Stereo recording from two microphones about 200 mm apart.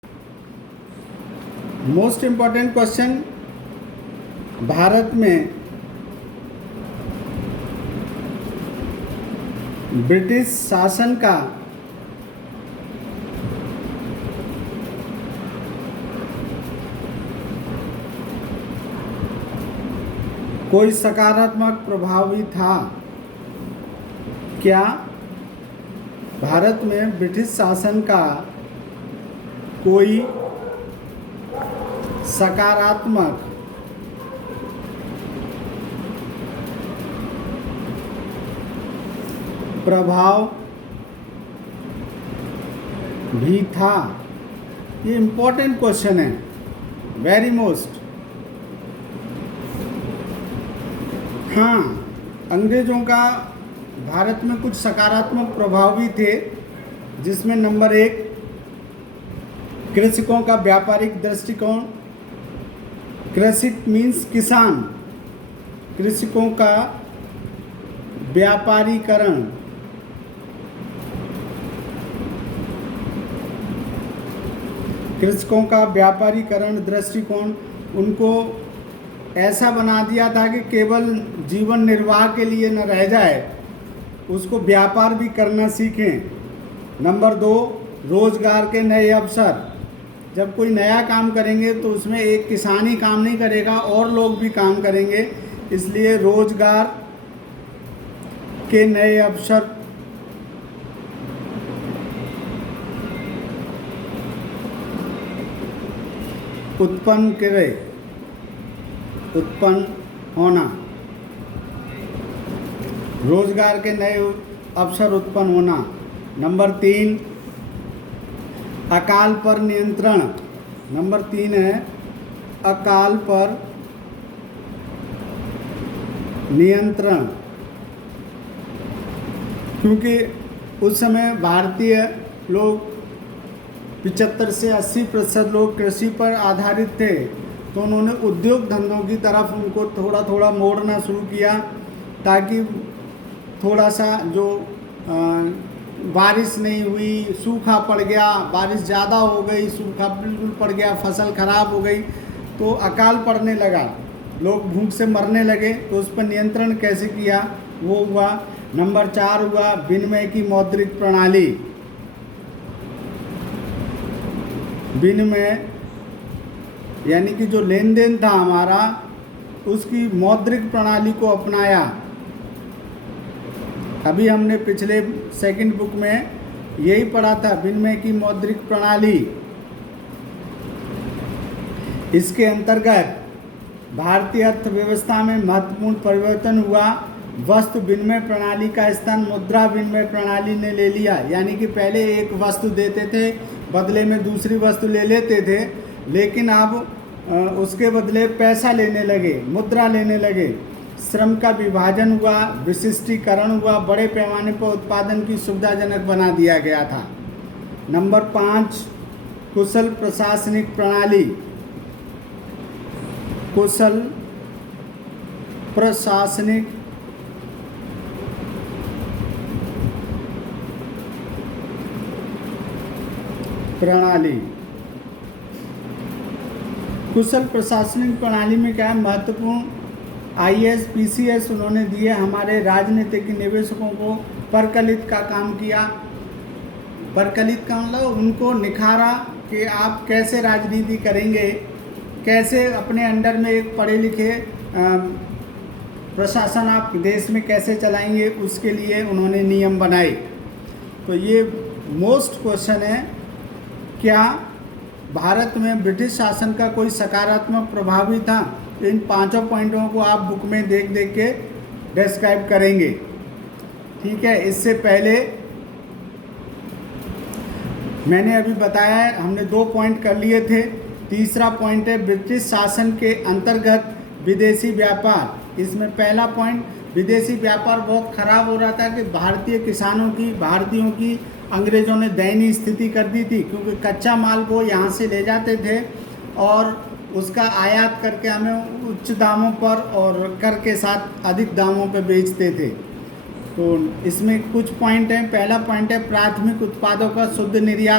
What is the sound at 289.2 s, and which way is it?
Speech, 45° right (ahead or behind).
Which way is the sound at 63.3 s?
40° right (ahead or behind).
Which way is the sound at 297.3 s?
45° right (ahead or behind).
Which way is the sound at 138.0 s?
45° right (ahead or behind).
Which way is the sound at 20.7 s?
40° right (ahead or behind).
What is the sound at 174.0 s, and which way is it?
Speech, 45° right (ahead or behind).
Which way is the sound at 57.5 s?
40° right (ahead or behind).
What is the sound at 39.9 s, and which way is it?
A woman's voice, 40° right (ahead or behind).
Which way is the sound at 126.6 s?
45° right (ahead or behind).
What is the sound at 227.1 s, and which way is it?
A woman's voice, 40° right (ahead or behind).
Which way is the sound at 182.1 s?
45° right (ahead or behind).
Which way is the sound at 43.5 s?
35° right (ahead or behind).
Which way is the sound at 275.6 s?
45° right (ahead or behind).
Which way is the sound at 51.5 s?
40° right (ahead or behind).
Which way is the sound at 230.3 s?
45° right (ahead or behind).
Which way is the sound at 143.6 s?
45° right (ahead or behind).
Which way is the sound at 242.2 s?
50° right (ahead or behind).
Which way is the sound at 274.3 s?
45° right (ahead or behind).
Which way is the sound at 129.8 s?
45° right (ahead or behind).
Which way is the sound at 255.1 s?
45° right (ahead or behind).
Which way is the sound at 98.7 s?
45° right (ahead or behind).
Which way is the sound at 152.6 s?
50° right (ahead or behind).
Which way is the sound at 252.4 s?
40° right (ahead or behind).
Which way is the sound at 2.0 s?
40° right (ahead or behind).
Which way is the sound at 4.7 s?
40° right (ahead or behind).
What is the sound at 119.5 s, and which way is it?
Speech, 40° right (ahead or behind).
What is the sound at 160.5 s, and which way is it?
Speech, 45° right (ahead or behind).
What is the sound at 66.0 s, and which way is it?
Speech, 35° right (ahead or behind).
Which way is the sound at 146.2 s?
45° right (ahead or behind).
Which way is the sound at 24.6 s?
40° right (ahead or behind).